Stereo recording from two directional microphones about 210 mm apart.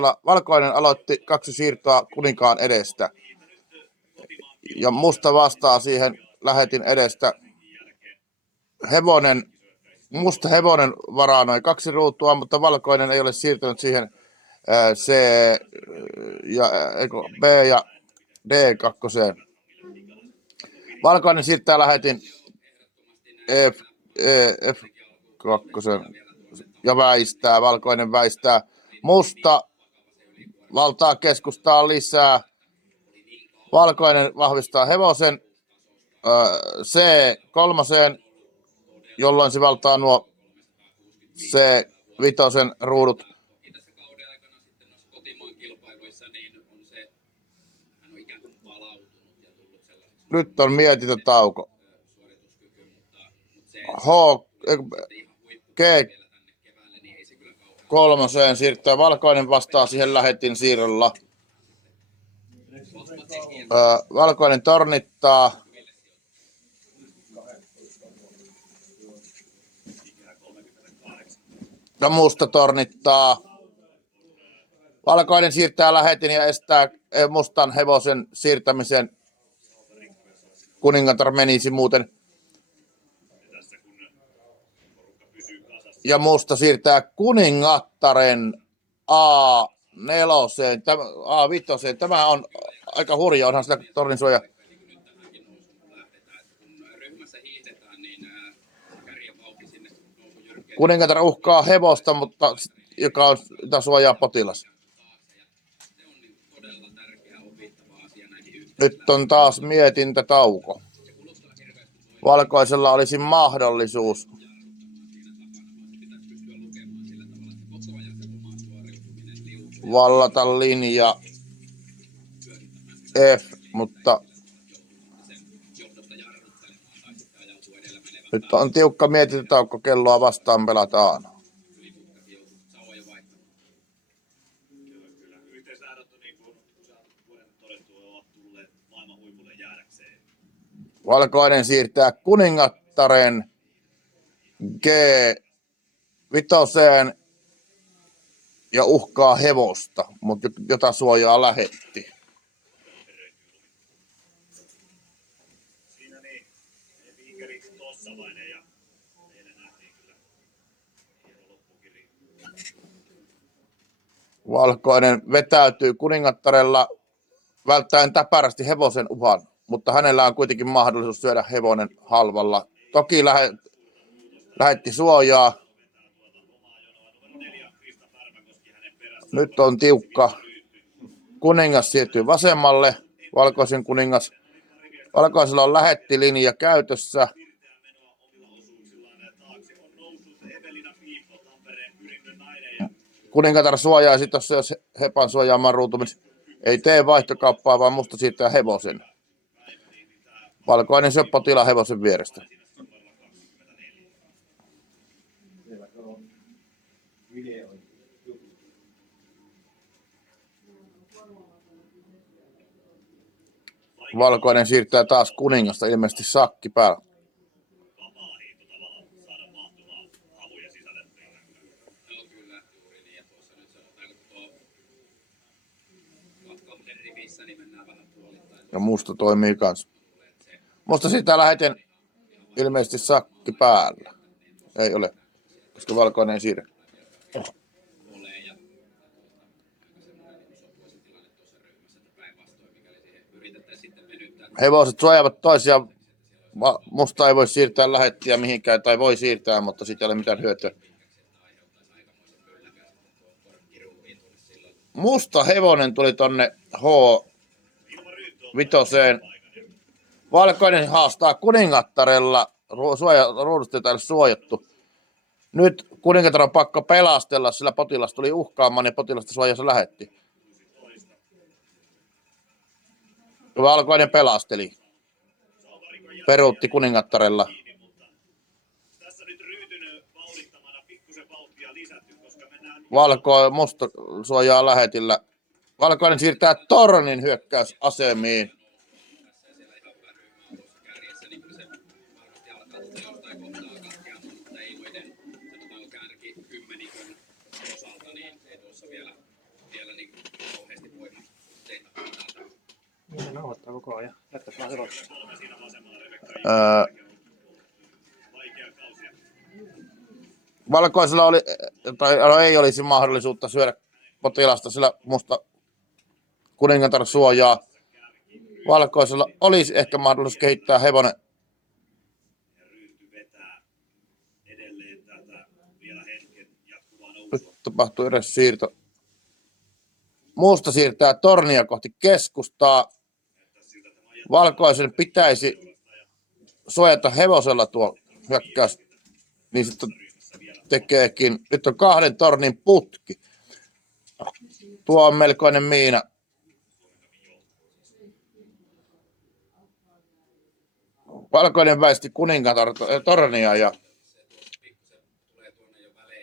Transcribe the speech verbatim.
Valkoinen aloitti kaksi siirtoa Kuninkaan edestä. Ja musta vastaa siihen lähetin edestä. Hevonen, musta hevonen varaa noin kaksi ruutua, mutta valkoinen ei ole siirtynyt siihen C ja B ja D kaksi. Valkoinen siirtää lähetin F, e, F kaksi ja väistää, valkoinen väistää. Musta valtaa keskustaa lisää. Valkoinen vahvistaa hevosen C kolmoseen, jolloin se valtaa nuo C vitosen ruudut. Nyt on mietintätauko. H, G kolmoseen siirtää. Valkoinen vastaa siihen lähetin siirrolla. Valkoinen tornittaa. Ja musta tornittaa. Valkoinen siirtää lähetin ja estää mustan hevosen siirtämisen. Kuningatar menisi muuten. Ja musta siirtää kuningattaren A neljä, A viisi. Tämä on aika hurja, onhan sitä torninsuoja. Kuningatar uhkaa hevosta, mutta joka on, jota suojaa potilas. Nyt on taas mietintätauko. Valkoisella olisi mahdollisuus. Vallata linja F, mutta nyt on tiukka mietintätauko, kelloa vastaan pelataan. Valkoinen siirtää kuningattaren G vitoseen ja uhkaa hevosta, mutta jota suojaa lähetti. Siinä niin, viikeri tossavainen ja meille nähtiin kyllä hieno loppukiri. Valkoinen vetäytyy kuningattarella välttäen täpärästi hevosen uhan, mutta hänellä on kuitenkin mahdollisuus syödä hevonen halvalla. Toki lähe, lähetti suojaa. Nyt on tiukka. Kuningas siirtyy vasemmalle. Valkoisen kuningas. Valkoisella on lähettilinja käytössä. Kuningatar suojaa sitten, jos Hepan suojaamaan ruutumis. Ei tee vaihtokauppaa, vaan musta siirtää hevosen. Valkoinen söppö tilaa hevosen vierestä. Valkoinen siirtää taas kuningasta, ilmeisesti sakki päällä. Ja musta toimii kanssa. Musta siitä läheten ilmeisesti sakki päällä. Ei ole, koska valkoinen siirre. Oh. Hevoset suojaavat toisiaan. Musta ei voi siirtää lähettiä mihinkään, tai voi siirtää, mutta siitä ei ole mitään hyötyä. Musta hevonen tuli tonne H vitoseen. Valkoinen haastaa kuningattarella. Suoja, ruudusta ei suojattu. Nyt kuningatar on pakko pelastella, sillä potilas tuli uhkaamaan ja potilasta suojassa lähetti. Valkoinen pelasteli. Peruutti kuningattarella. Valko, musta suojaa lähetillä. Valkoinen siirtää tornin hyökkäysasemiin. Niin ne odottaa koko ajan. Jättäpä hevosta. Öö, Valkoisella oli, tai ei olisi mahdollisuutta syödä potilasta, sillä musta kuningatar suojaa. Valkoisella olisi ehkä mahdollisuus kehittää hevonen. Nyt tapahtuu edes siirto. Musta siirtää tornia kohti keskustaa. Valkoisen pitäisi suojata hevosella tuo hyökkäys, niin sitten tekeekin. Nyt on kahden tornin putki. Tuo on melkoinen miina. Valkoinen väisti kuningatar tornia ja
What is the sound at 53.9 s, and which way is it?
A man's voice, 15° left (ahead or behind).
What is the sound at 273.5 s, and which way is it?
Speech, 25° left (ahead or behind).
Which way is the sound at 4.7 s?
15° left (ahead or behind).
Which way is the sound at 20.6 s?
20° left (ahead or behind).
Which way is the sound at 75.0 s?
20° left (ahead or behind).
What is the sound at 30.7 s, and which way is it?
Speech, 20° left (ahead or behind).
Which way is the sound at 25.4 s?
20° left (ahead or behind).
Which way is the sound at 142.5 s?
20° left (ahead or behind).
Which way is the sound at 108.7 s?
20° left (ahead or behind).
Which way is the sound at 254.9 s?
35° left (ahead or behind).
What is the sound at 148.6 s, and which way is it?
Speech, 15° left (ahead or behind).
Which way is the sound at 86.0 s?
20° left (ahead or behind).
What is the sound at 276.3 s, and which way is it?
Speech, 25° left (ahead or behind).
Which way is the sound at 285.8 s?
25° left (ahead or behind).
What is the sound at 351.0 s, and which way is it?
Speech, 25° left (ahead or behind).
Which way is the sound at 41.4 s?
20° left (ahead or behind).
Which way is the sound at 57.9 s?
25° left (ahead or behind).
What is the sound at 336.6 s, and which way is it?
Speech, 25° left (ahead or behind).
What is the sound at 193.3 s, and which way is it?
Speech, 20° left (ahead or behind).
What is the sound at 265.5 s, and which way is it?
Speech, 20° left (ahead or behind).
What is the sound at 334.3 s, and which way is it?
Speech, 25° left (ahead or behind).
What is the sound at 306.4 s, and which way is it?
Speech, 10° left (ahead or behind).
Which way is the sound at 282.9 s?
25° left (ahead or behind).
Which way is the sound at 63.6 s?
20° left (ahead or behind).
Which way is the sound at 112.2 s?
15° left (ahead or behind).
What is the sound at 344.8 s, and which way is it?
Speech, 25° left (ahead or behind).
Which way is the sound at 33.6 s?
20° left (ahead or behind).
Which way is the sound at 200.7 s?
20° left (ahead or behind).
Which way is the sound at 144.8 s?
20° left (ahead or behind).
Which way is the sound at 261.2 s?
20° left (ahead or behind).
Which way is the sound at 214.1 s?
20° left (ahead or behind).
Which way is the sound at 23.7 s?
20° left (ahead or behind).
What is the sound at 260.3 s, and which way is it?
A man's voice, 35° left (ahead or behind).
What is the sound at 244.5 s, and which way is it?
Speech, 20° left (ahead or behind).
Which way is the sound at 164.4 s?
20° left (ahead or behind).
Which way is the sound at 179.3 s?
20° left (ahead or behind).